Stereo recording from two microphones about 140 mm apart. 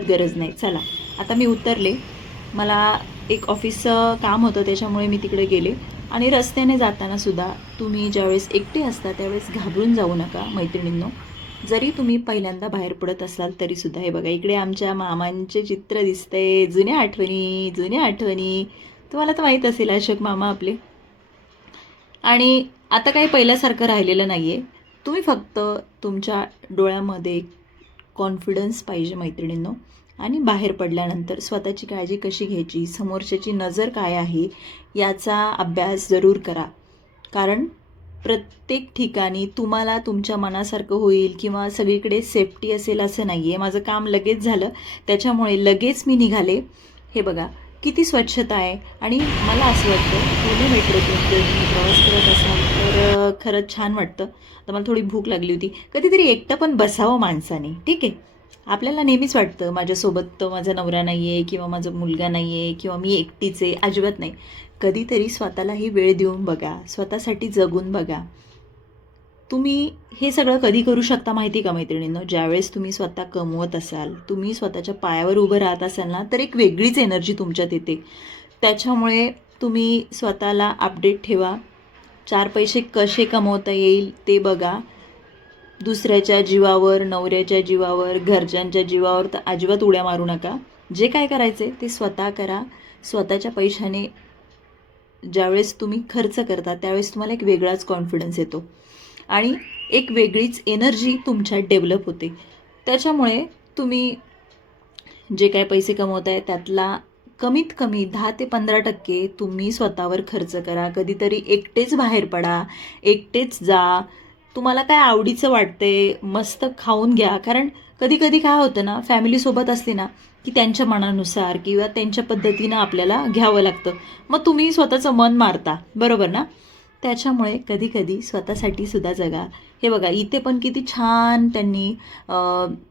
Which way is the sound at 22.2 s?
30° left (ahead or behind).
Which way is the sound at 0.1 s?
35° left (ahead or behind).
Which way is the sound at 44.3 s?
40° left (ahead or behind).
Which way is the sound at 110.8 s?
25° left (ahead or behind).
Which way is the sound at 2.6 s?
25° left (ahead or behind).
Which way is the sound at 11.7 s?
20° left (ahead or behind).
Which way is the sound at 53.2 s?
35° left (ahead or behind).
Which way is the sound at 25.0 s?
25° left (ahead or behind).